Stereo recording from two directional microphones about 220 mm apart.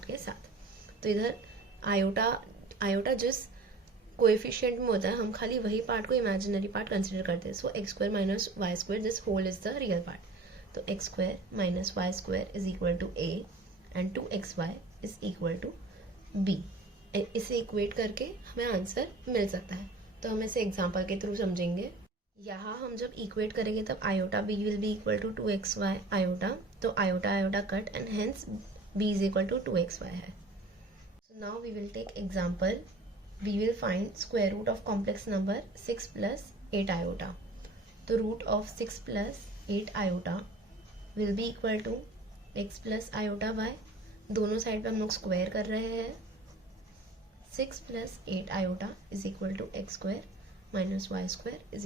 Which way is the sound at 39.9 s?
50° right (ahead or behind).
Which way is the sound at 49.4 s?
50° right (ahead or behind).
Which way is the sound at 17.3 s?
45° right (ahead or behind).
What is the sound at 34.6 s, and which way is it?
A woman's voice, 50° right (ahead or behind).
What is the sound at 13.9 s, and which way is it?
A woman's voice, 50° right (ahead or behind).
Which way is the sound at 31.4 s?
45° right (ahead or behind).